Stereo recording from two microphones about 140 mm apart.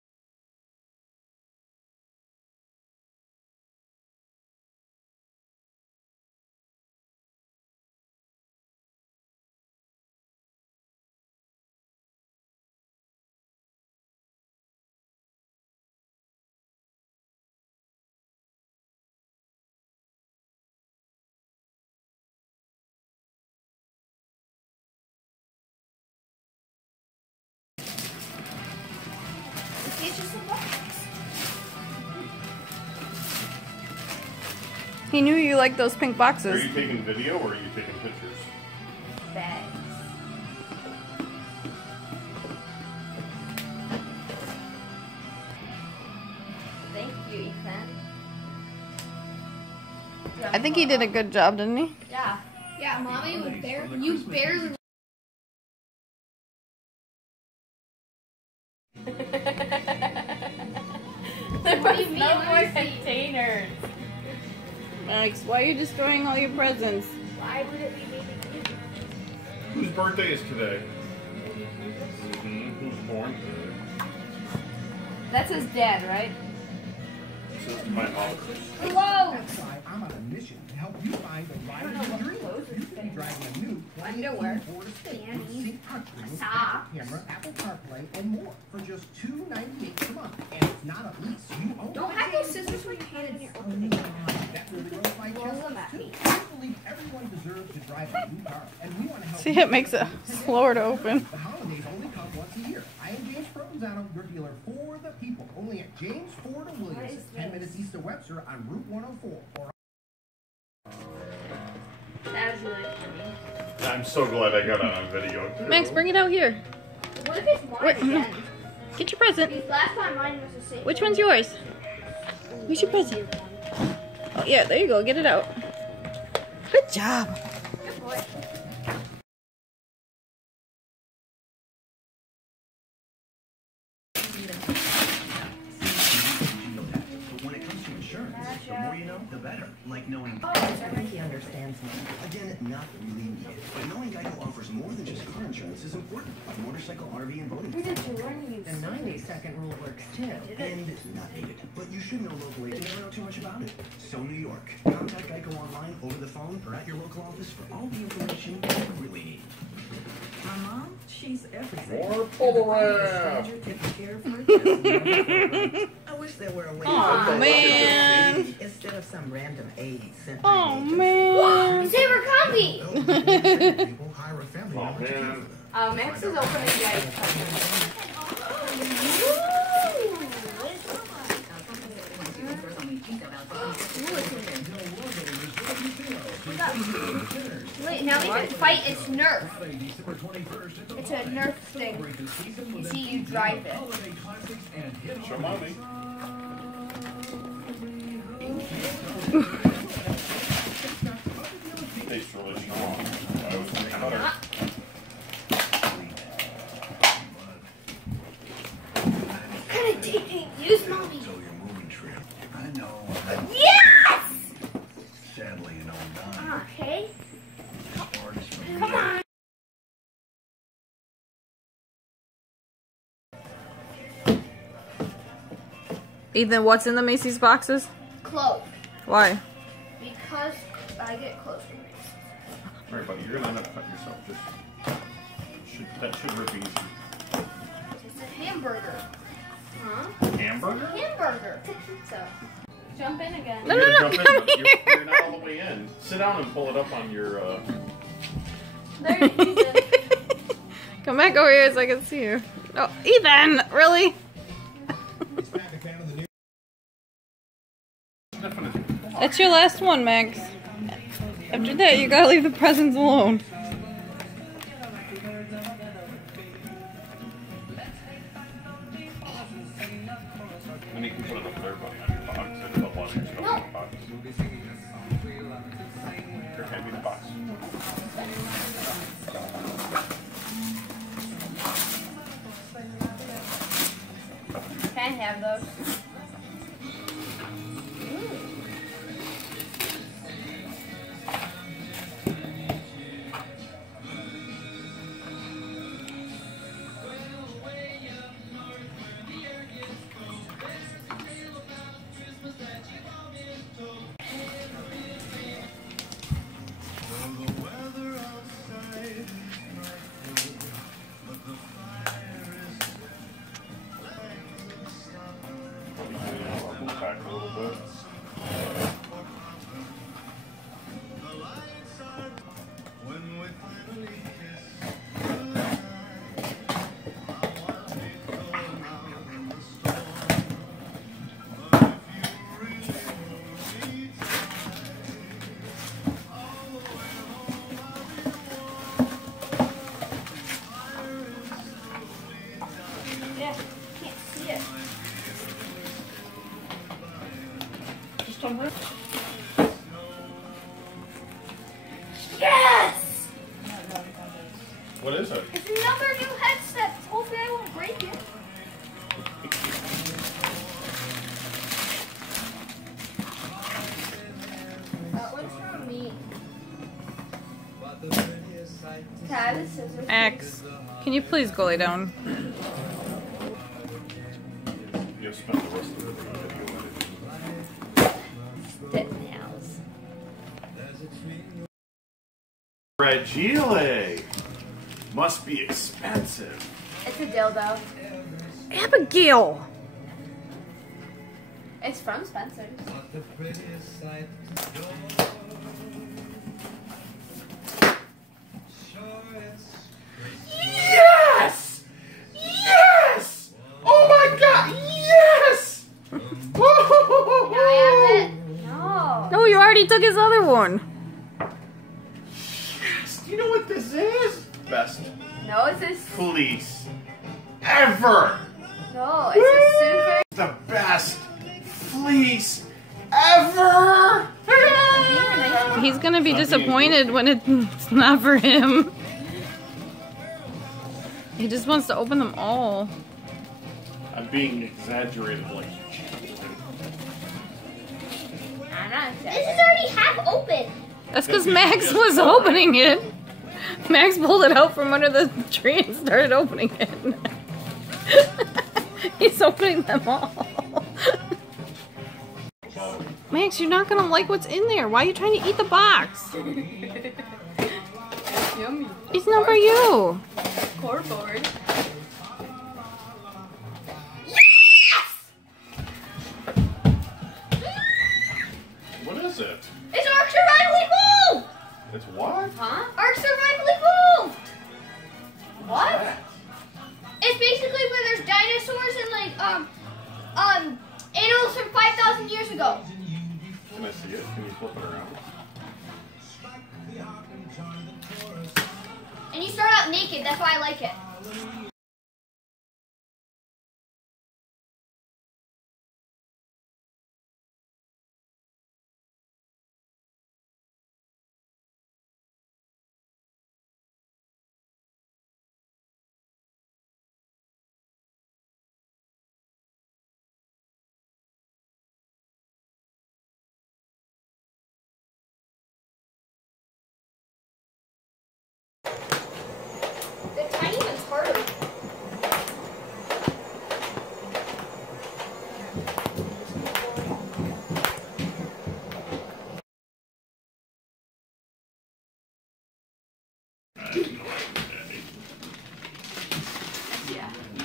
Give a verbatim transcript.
It's just a box. He knew you liked those pink boxes. Are you taking video or are you taking pictures? Bags. Thank you, Ethan. I think he did a good job, didn't he? Yeah. Yeah, Mommy would barely. You barely. What do you mean? No more containers. Max, why are you destroying all your presents? Why would it be baby Jesus? Whose birthday is today? Mm-hmm. Who's born today? That's his dad, right? This is my mom. Hello! Outside, I'm on a mission to help you find the right dream. You can be driving a new underwear, panties, sock, camera, Apple CarPlay, and more for just two ninety-eight per month. And it's not a lease. You own. Don't have those scissors for your hand in your opening. That really goes by just too. I believe everyone deserves to drive a new car, and we want to help. See, it makes it slower to open. The holidays only come once a year. I am James Provenzano, your dealer for the people. Only at James Ford of Williams, ten minutes east of Webster on Route one oh four. Or that was really funny. I'm so glad I got it on video too. Max, bring it out here. What if it's mine again? Get your present. Because last time mine was the same. Which one's yours? Where's your present? Oh yeah, there you go. Get it out. Good job. Good boy. The more you know, the better. Like knowing oh, he understands me. Again, not really needed. But knowing Geico offers more than just car insurance is important. Like motorcycle, R V, and boating. We did you learn the ninety second rule works too. And it's not needed. But you should know local agents never know too much about it. So New York. Contact Geico online, over the phone, or at your local office for all the information you really need. My mom, she's everything. More bubble wrap. I wish there were a way. Oh man! Instead of some random aid. Oh man! Whoa, they were comfy. Oh man! Uh, Max is opening the ice. Wait, now we can fight its Nerf. It's a Nerf thing. You see, you drive it. Show mommy. Tastes really strong. I was thinking butter. What kind of tape did you use, mommy? I know. Yes! Sadly, you know, I'm okay. Come on. Ethan, what's in the Macy's boxes? Clothes. Why? Because I get clothes from Macy's. Alright, buddy, you're gonna end up cutting yourself. Just should, that should rip easy. It's a hamburger. Huh? Hamburger? It's a hamburger. So. Jump in again. No, no, no. Jump in, but you're, you're not all the way in. Sit down and pull it up on your. Uh... There you go. Come back over here so I can see you. Oh, Ethan, really? That's your last one, Max. After that, you gotta leave the presents alone. And you can put it up there, buddy, on your box. And put one of your stuff no. in the box. Here, hand me the box. Can I have those? Yes! What is it? It's another new headset. Hopefully I won't break it. That one's from me. X, can you please go lay down? You spent the rest of the video. Fragile must be expensive. It's a dildo. Abigail. It's from Spencer's. Yes! Yes! Oh my God! Yes! Can I have it? No. No, you already took his other one. You know what this is? Best. No, it's a fleece ever. No, it's Woo! a super. The best fleece ever. He's gonna be disappointed when it's not for him. He just wants to open them all. I'm being exaggerated like you. I'm not. This is already half open. That's because Max was opening it. Max pulled it out from under the tree and started opening it. He's opening them all. Max, you're not gonna like what's in there. Why are you trying to eat the box? It's yummy. It's not for you. Cardboard. Yes! What is it? It's Ark Survival Evolved! It's what? Huh? Ark Survival Evolved! What? That? It's basically where there's dinosaurs and like, um, um, animals from five thousand years ago. Can I see it? Can you flip it around? And you start out naked, that's why I like it.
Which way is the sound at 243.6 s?
5° left (ahead or behind).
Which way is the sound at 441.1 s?
5° left (ahead or behind).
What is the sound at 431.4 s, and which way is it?
A woman's voice, centre (ahead or behind).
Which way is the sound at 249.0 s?
Centre (ahead or behind).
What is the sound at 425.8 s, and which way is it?
A woman's voice, 5° left (ahead or behind).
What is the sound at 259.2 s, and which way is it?
A woman's voice, centre (ahead or behind).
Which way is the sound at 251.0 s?
Centre (ahead or behind).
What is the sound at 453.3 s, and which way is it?
A woman's voice, 5° left (ahead or behind).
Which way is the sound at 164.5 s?
45° right (ahead or behind).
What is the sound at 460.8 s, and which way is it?
Speech, 15° right (ahead or behind).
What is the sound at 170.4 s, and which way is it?
A child's voice, 40° right (ahead or behind).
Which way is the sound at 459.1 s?
Centre (ahead or behind).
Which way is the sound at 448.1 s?
Centre (ahead or behind).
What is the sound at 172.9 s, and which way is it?
A child's voice, 35° right (ahead or behind).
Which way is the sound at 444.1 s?
Centre (ahead or behind).